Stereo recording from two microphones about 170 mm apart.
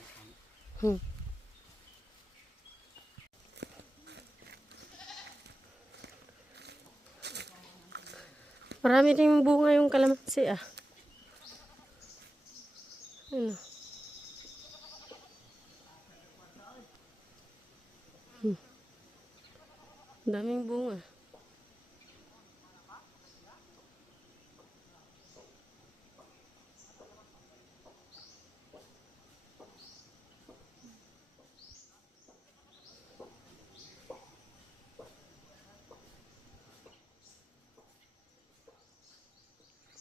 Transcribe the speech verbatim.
Marami rin bunga yung kalamansi ah. Ano? Hmm. Daming bunga.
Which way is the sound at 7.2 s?
80° right.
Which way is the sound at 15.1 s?
25° left (ahead or behind).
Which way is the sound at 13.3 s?
5° right (ahead or behind).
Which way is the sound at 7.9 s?
80° right.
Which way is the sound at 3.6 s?
85° right.